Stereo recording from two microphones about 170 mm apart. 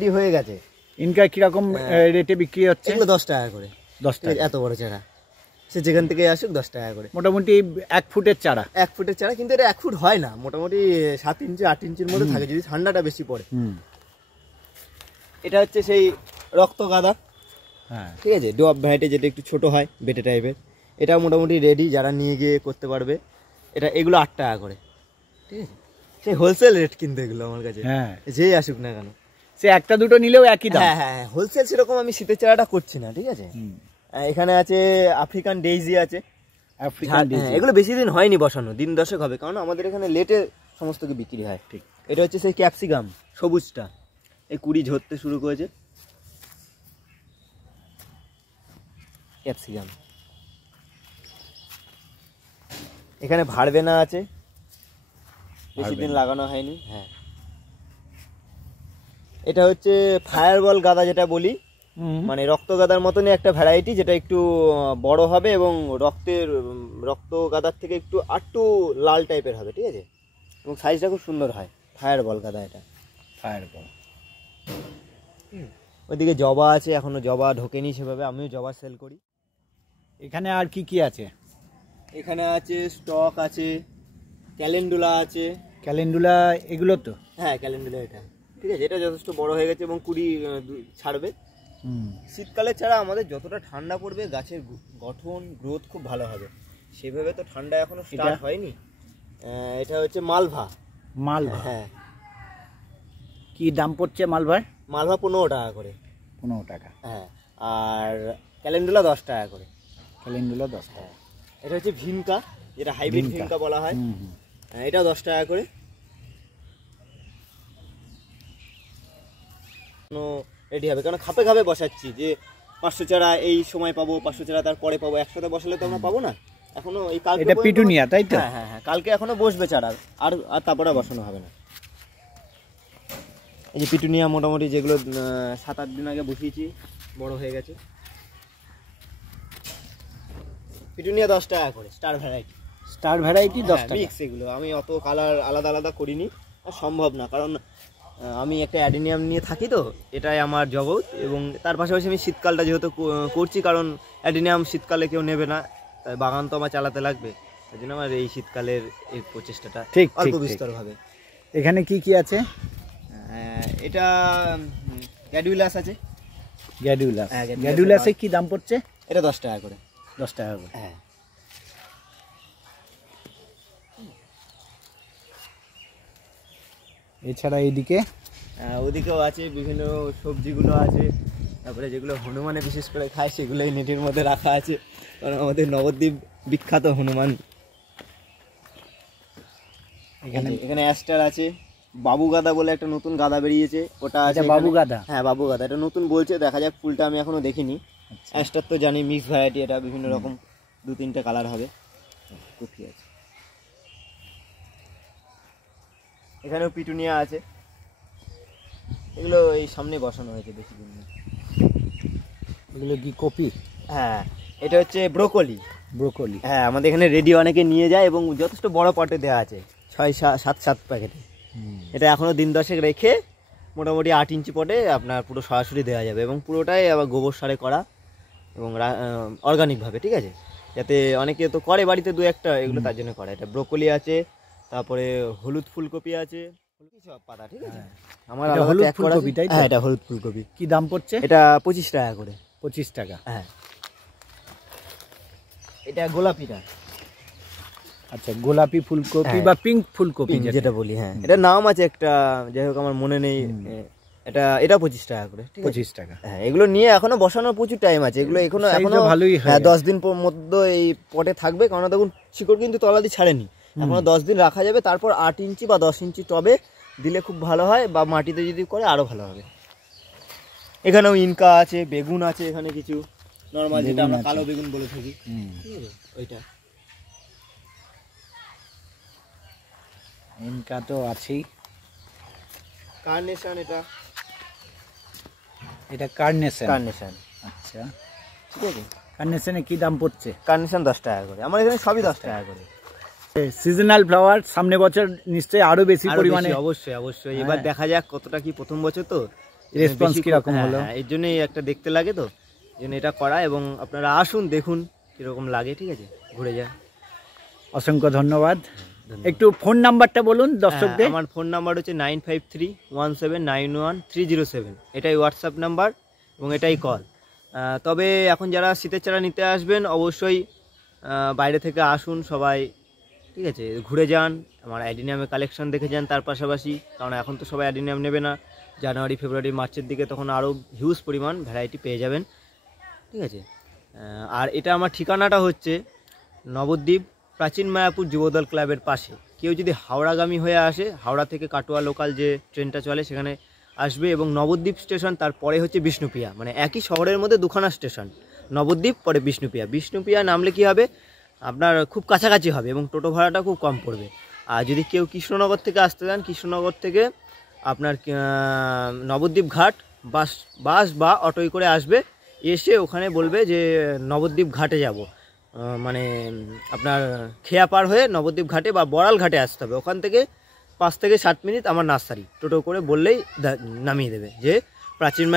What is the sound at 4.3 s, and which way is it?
Speech, 25° right (ahead or behind).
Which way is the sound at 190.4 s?
30° left (ahead or behind).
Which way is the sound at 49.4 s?
15° left (ahead or behind).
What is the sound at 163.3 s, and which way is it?
Speech, 80° right.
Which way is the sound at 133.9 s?
30° left (ahead or behind).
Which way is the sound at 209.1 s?
25° left (ahead or behind).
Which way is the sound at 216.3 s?
15° left (ahead or behind).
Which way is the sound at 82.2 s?
35° right (ahead or behind).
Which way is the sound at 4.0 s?
Centre (ahead or behind).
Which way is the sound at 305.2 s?
5° right (ahead or behind).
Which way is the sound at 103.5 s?
5° right (ahead or behind).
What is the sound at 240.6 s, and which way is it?
Speech, 10° right (ahead or behind).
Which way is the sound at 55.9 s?
25° left (ahead or behind).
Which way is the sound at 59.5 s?
25° left (ahead or behind).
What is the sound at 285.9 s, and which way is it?
Speech, 5° left (ahead or behind).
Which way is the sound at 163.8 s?
90° right.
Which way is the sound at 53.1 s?
15° left (ahead or behind).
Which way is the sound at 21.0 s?
30° right (ahead or behind).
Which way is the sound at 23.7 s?
5° right (ahead or behind).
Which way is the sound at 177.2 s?
20° right (ahead or behind).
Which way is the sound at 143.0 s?
20° right (ahead or behind).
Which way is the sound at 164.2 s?
90° right.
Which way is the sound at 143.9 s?
45° left (ahead or behind).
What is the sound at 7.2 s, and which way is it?
Speech, centre (ahead or behind).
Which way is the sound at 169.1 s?
40° right (ahead or behind).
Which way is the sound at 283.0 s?
70° right (ahead or behind).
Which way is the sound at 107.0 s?
30° right (ahead or behind).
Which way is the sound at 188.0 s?
5° right (ahead or behind).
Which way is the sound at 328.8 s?
5° right (ahead or behind).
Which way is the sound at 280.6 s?
5° right (ahead or behind).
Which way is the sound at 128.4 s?
10° right (ahead or behind).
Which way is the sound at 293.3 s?
15° right (ahead or behind).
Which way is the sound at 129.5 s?
20° left (ahead or behind).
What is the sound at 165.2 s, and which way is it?
Speech, 75° right (ahead or behind).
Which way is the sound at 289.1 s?
10° left (ahead or behind).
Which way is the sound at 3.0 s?
25° right (ahead or behind).